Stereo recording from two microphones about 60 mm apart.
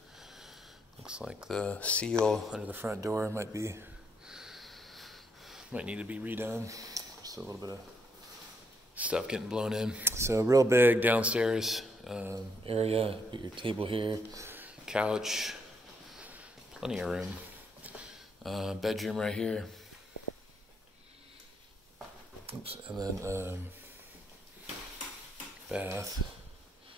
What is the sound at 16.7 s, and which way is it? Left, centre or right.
Speech, centre.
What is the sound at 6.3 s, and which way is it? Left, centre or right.
Speech, right.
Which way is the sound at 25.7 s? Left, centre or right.
Centre.